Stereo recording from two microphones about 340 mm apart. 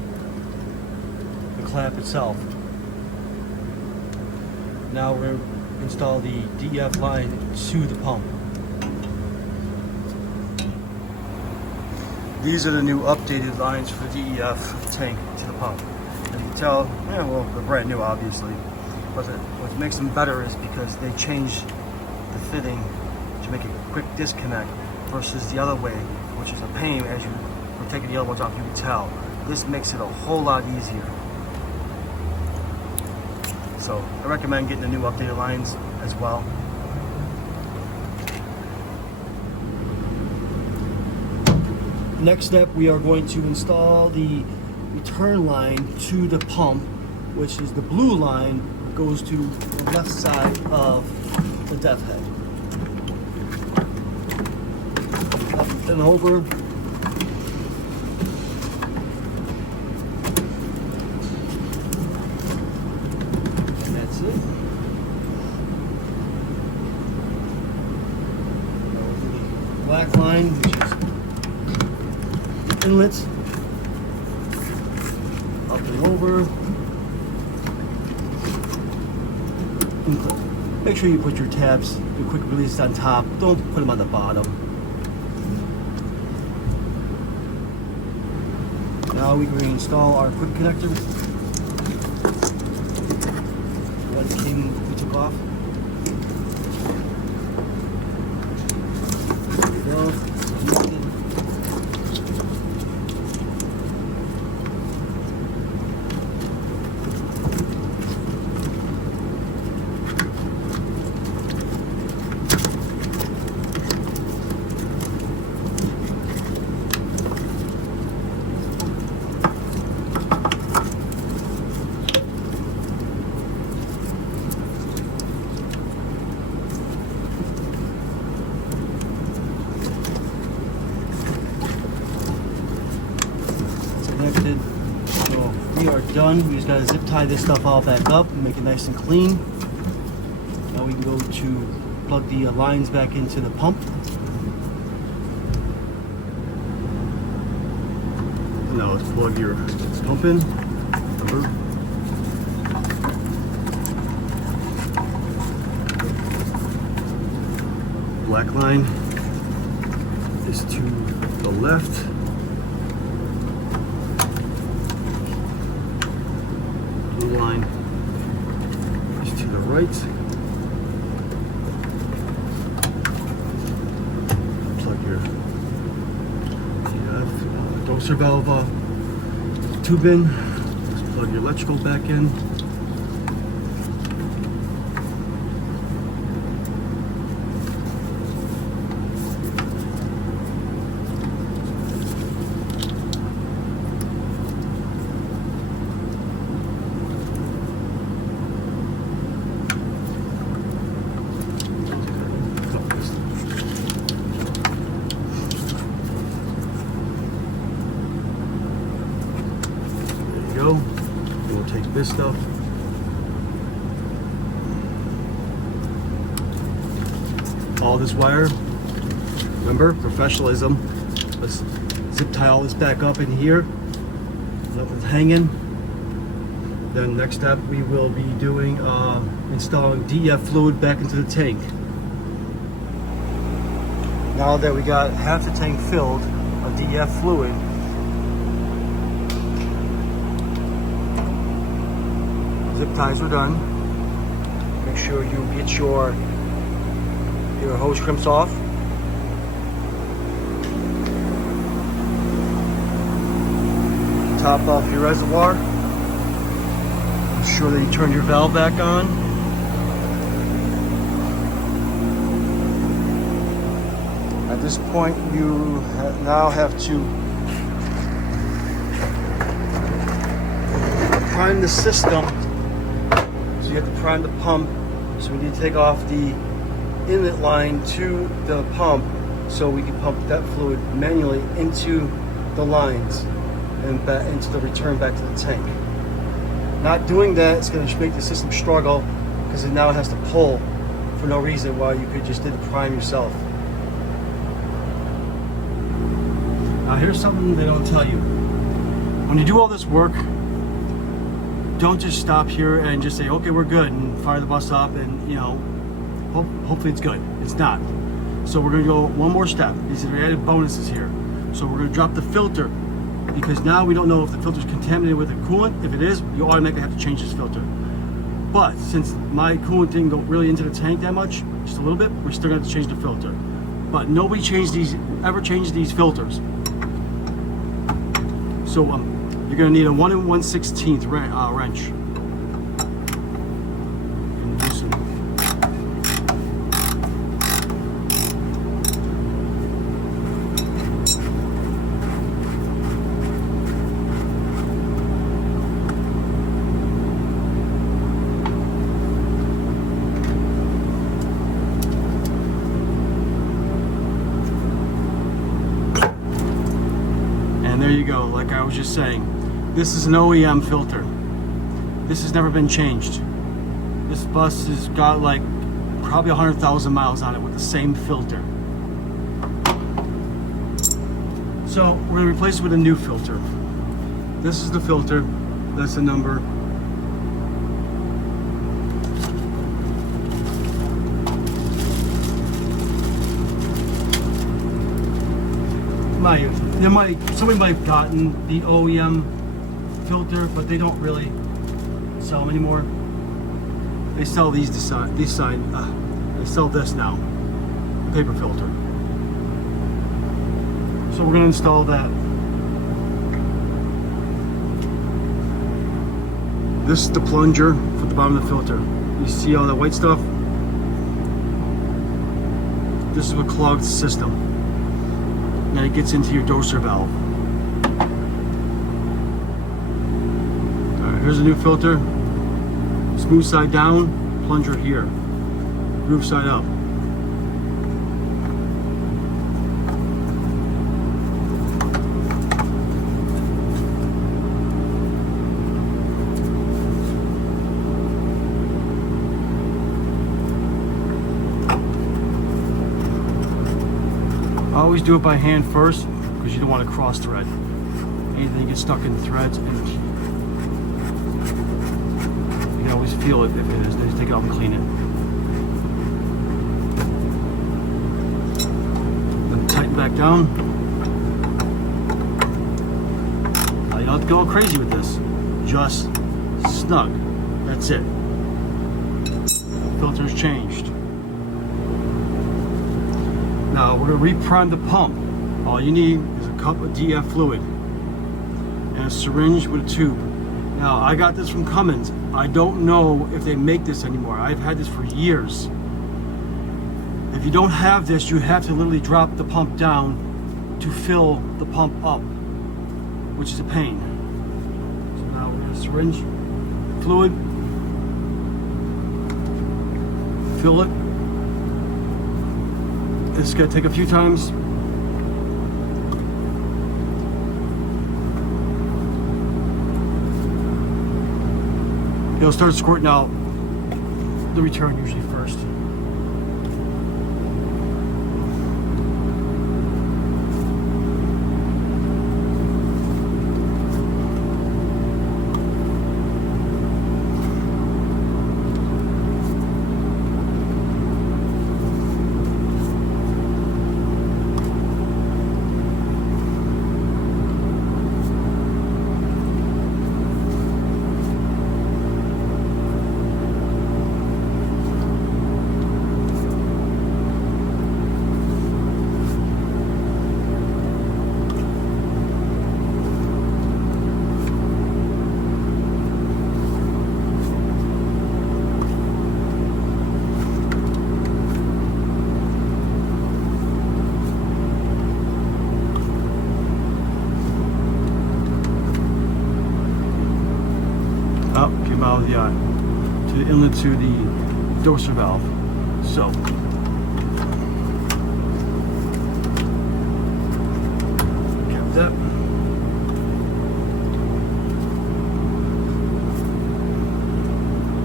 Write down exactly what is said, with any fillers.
the clamp itself. Now we're going to install the D E F line to the pump. These are the new updated lines for the D E F tank to the pump. As you can tell, yeah, well, they're brand new obviously, but what makes them better is because they change the fitting to make a quick disconnect versus the other way, which is a pain as you are taking the other ones off, you can tell. This makes it a whole lot easier. So I recommend getting the new updated lines as well. Next step, we are going to install the return line to the pump, which is the blue line that goes to the left side of the depth head. Up and over. And that's it. Now we'll do the black line, which is inlets. Up and over. And clip. Make sure you put your tabs, your quick release on top. Don't put them on the bottom. Now we can install our quick connector. One king we took off. There we go. Connected. So we are done. We just gotta zip tie this stuff all back up and make it nice and clean. Now we can go to plug the uh, lines back into the pump. Now let's plug your pump in. Number. Black line is to the left. Blue line is to the right. Plug your uh, dosor valve uh, tube in. Just plug your electrical back in. Go. We'll take this stuff. All this wire, remember, professionalism. Let's zip tie all this back up in here. Nothing's hanging. Then next step, we will be doing uh, installing D E F fluid back into the tank. Now that we got half the tank filled of D E F fluid, zip ties are done. Make sure you get your your hose crimps off. Top off your reservoir. Make sure that you turn your valve back on. At this point, you ha- now have to prime the system. You have to prime the pump, so we need to take off the inlet line to the pump so we can pump that fluid manually into the lines and back into the return back to the tank. Not doing that is going to make the system struggle because it now has to pull for no reason while you could just did the prime yourself. Now here's something they don't tell you. When you do all this work, don't just stop here and just say, okay, we're good, and fire the bus up and, you know, Hope, hopefully it's good. It's not. So we're gonna go one more step. These are the added bonuses here. So we're gonna drop the filter, because now we don't know if the filter is contaminated with a coolant. If it is, you automatically have to change this filter. But since my coolant didn't go really into the tank that much, just a little bit, we're still gonna have to change the filter. But nobody changed these, ever changed these filters. So um, you're gonna need a one and one sixteenth uh, wrench. And loosen. There you go, like I was just saying, this is an O E M filter. This has never been changed. This bus has got like probably one hundred thousand miles on it with the same filter. So we're going to replace it with a new filter. This is the filter, that's the number. My, there might, somebody might have gotten the O E M filter, but they don't really sell them anymore. They sell these side, these side, uh, they sell this now, paper filter. So we're going to install that. This is the plunger for the bottom of the filter. You see all that white stuff? This is what clogs the system. Then it gets into your doser valve. Alright, here's a new filter. Smooth side down, plunger here. Groove side up. Always do it by hand first, because you don't want to cross thread. Anything gets stuck in the threads, and you can always feel it if it is. Just take it off and clean it. Then tighten back down. Now you don't have to go all crazy with this. Just snug. That's it. Filter's changed. Now we're going to reprime the pump. All you need is a cup of D F fluid and a syringe with a tube. Now I got this from Cummins. I don't know if they make this anymore. I've had this for years. If you don't have this, you have to literally drop the pump down to fill the pump up, which is a pain. So now we're going to syringe fluid, fill it. It's going to take a few times. It'll start squirting out the return usually first. Up, came out of the eye to the inlet to the doser valve. So cap that.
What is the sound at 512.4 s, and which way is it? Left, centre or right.
Speech, right.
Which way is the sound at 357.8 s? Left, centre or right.
Right.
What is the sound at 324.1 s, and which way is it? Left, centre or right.
Speech, right.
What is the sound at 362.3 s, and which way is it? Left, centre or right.
Speech, right.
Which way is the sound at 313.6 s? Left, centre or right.
Right.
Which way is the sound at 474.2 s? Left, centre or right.
Right.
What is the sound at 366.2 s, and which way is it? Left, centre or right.
Speech, right.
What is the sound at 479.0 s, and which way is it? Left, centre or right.
Speech, right.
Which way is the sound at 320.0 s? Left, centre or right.
Right.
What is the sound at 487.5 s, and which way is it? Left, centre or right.
A man's voice, right.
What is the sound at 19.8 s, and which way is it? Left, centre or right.
Speech, centre.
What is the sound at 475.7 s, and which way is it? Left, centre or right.
Speech, right.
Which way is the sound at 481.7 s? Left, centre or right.
Right.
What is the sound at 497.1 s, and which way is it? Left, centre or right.
Speech, right.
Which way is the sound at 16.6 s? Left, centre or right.
Centre.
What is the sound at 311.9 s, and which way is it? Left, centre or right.
Speech, right.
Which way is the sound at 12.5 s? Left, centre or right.
Centre.